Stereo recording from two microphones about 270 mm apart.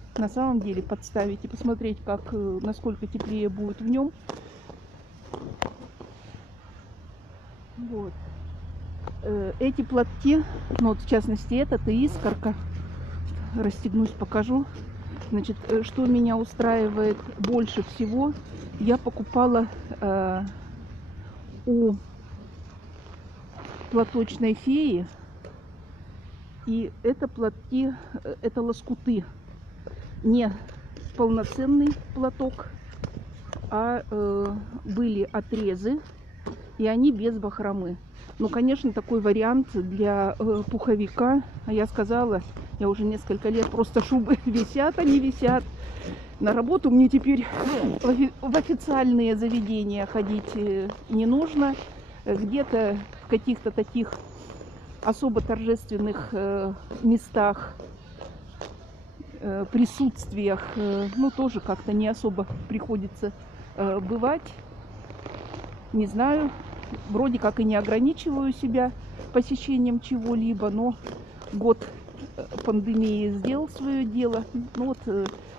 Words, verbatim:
на самом деле подставить и посмотреть, как, насколько теплее будет в нем. Вот. Эти платки, ну вот в частности этот и искорка, расстегнусь, покажу. Значит, что меня устраивает больше всего, я покупала э, у платочной феи, и это платки, это лоскуты, не полноценный платок, а э, были отрезы, и они без бахромы. Ну, конечно, такой вариант для э, пуховика. А я сказала, я уже несколько лет просто шубы висят, они висят. На работу мне теперь в официальные заведения ходить не нужно. Где-то в каких-то таких особо торжественных э, местах, э, присутствиях, э, ну, тоже как-то не особо приходится э, бывать. Не знаю. Вроде как и не ограничиваю себя посещением чего-либо, но год пандемии сделал свое дело. Ну вот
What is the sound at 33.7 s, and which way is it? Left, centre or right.
Speech, centre.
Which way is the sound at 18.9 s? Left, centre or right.
Centre.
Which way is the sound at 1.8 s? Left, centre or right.
Centre.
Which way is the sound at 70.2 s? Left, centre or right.
Right.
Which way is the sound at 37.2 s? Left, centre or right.
Centre.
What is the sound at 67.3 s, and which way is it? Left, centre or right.
Speech, centre.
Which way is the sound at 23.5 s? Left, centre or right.
Centre.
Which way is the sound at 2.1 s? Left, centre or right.
Centre.